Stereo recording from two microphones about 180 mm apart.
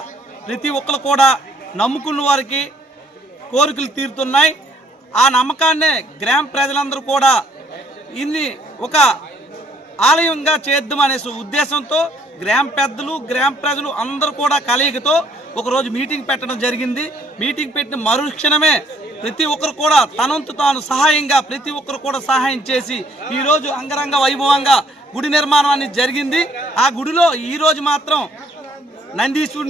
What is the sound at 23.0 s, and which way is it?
A man's voice, 40° left (ahead or behind).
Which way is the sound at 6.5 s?
40° left (ahead or behind).